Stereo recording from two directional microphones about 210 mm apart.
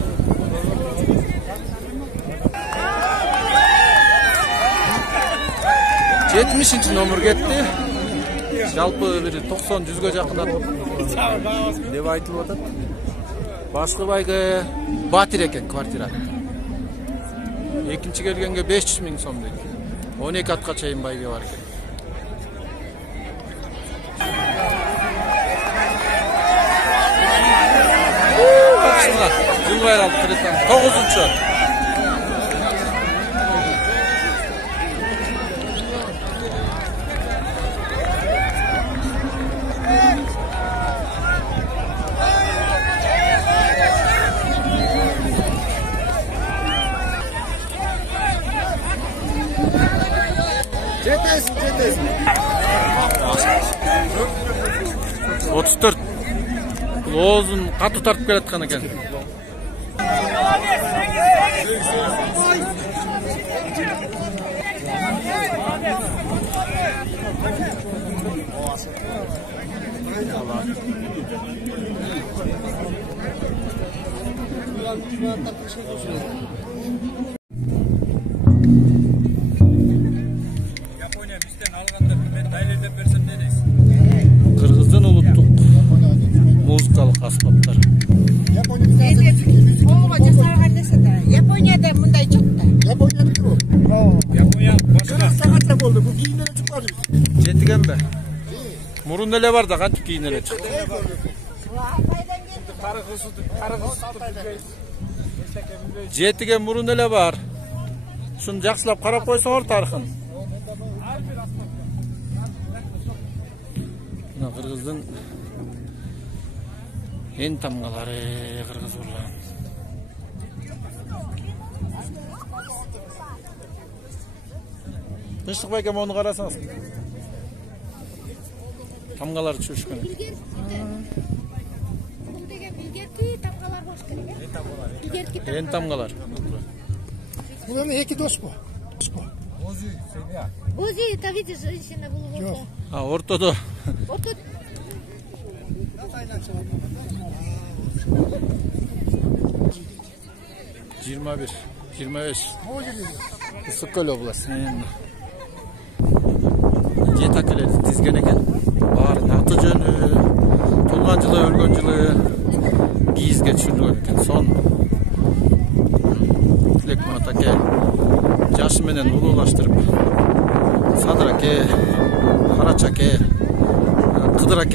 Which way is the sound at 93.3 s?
55° left (ahead or behind).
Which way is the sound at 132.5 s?
50° left (ahead or behind).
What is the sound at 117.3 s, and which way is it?
A man's voice, 5° left (ahead or behind).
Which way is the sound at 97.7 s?
Centre (ahead or behind).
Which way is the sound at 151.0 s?
Centre (ahead or behind).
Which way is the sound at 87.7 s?
50° left (ahead or behind).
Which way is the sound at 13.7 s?
10° right (ahead or behind).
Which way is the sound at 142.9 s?
Centre (ahead or behind).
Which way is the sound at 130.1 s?
45° left (ahead or behind).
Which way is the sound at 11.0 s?
30° right (ahead or behind).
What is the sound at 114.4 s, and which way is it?
Speech, centre (ahead or behind).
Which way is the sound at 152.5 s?
10° left (ahead or behind).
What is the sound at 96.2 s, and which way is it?
Music, 60° left (ahead or behind).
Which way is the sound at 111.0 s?
50° right (ahead or behind).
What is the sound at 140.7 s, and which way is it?
Speech, 40° left (ahead or behind).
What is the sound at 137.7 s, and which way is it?
Speech, 40° left (ahead or behind).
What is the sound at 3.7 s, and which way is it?
Run, 40° left (ahead or behind).